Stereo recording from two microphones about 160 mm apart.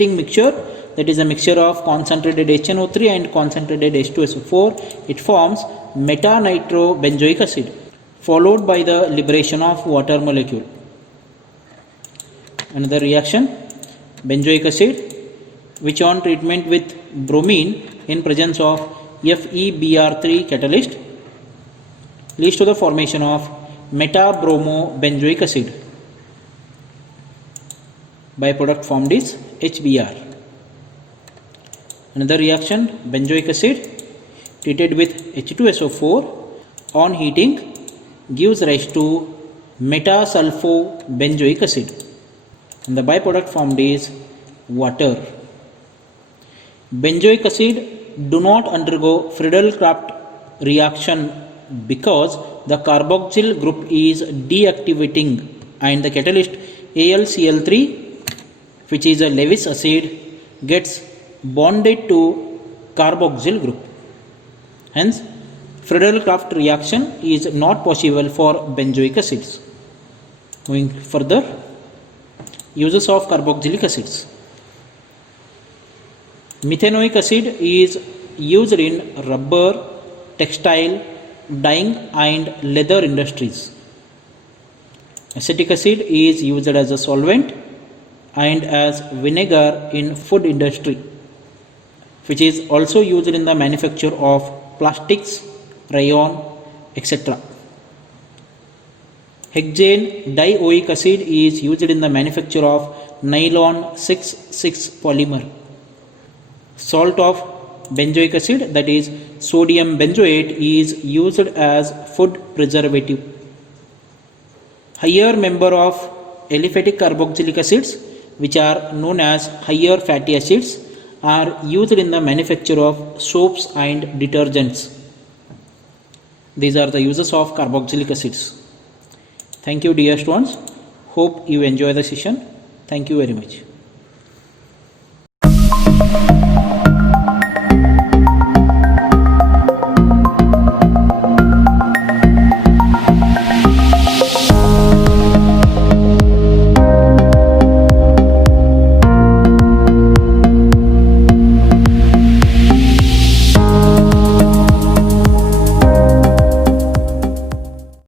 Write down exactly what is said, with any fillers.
mixture, that is a mixture of concentrated H N O three and concentrated H two S O four, it forms meta-nitrobenzoic acid followed by the liberation of water molecule. Another reaction, benzoic acid which on treatment with bromine in presence of F E B R three catalyst leads to the formation of meta-bromobenzoic acid. Byproduct formed is H B R. Another reaction, benzoic acid treated with H two S O four on heating gives rise to metasulfobenzoic acid, and the byproduct formed is water. Benzoic acid do not undergo Friedel-Crafts reaction because the carboxyl group is deactivating and the catalyst A L C L three, which is a Lewis acid, gets bonded to carboxyl group. Hence, Friedel-Crafts reaction is not possible for benzoic acids. Moving further, uses of carboxylic acids. Methanoic acid is used in rubber, textile, dyeing and leather industries. Acetic acid is used as a solvent and as vinegar in food industry, which is also used in the manufacture of plastics, rayon, et cetera. Hexane dioic acid is used in the manufacture of nylon six six polymer. Salt of benzoic acid, that is sodium benzoate, is used as food preservative. Higher member of aliphatic carboxylic acids, which are known as higher fatty acids, are used in the manufacture of soaps and detergents. These are the uses of carboxylic acids. Thank you, dear students. Hope you enjoy the session. Thank you very much.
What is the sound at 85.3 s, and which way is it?
Speech, 50° left (ahead or behind).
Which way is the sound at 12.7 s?
50° left (ahead or behind).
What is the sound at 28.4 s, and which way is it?
A man's voice, 50° left (ahead or behind).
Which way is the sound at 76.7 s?
50° left (ahead or behind).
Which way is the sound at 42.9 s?
55° left (ahead or behind).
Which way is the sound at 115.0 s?
50° left (ahead or behind).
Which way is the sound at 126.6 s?
55° left (ahead or behind).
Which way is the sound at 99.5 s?
50° left (ahead or behind).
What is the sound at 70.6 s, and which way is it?
Speech, 50° left (ahead or behind).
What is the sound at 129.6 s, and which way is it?
Speech, 50° left (ahead or behind).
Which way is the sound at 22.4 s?
50° left (ahead or behind).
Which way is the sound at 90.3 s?
50° left (ahead or behind).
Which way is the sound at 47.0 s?
45° left (ahead or behind).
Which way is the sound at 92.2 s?
50° left (ahead or behind).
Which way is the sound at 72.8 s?
50° left (ahead or behind).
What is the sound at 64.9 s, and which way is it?
A man's voice, 50° left (ahead or behind).